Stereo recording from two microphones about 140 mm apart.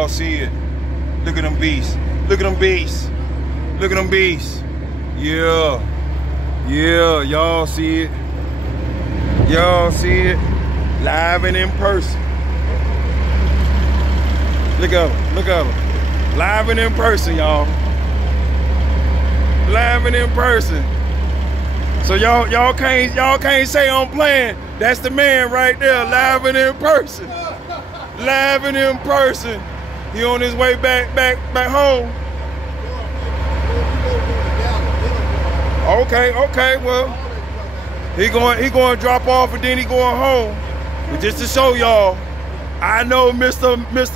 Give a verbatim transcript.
Y'all see it. Look at them beasts. Look at them beasts. Look at them beasts. Yeah. Yeah, y'all see it. Y'all see it. Live and in person. Look at them. Look at them. Live and in person, y'all. Live and in person. So y'all y'all can't y'all can't say I'm playing. That's the man right there, live and in person. Live and in person. He on his way back back back home. Okay, okay, well, he going he going to drop off and then he going home. But just to show y'all, I know Mister Mister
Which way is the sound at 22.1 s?
10° left (ahead or behind).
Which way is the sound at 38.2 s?
5° left (ahead or behind).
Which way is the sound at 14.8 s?
5° left (ahead or behind).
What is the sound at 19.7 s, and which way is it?
A man's voice, centre (ahead or behind).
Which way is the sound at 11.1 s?
20° left (ahead or behind).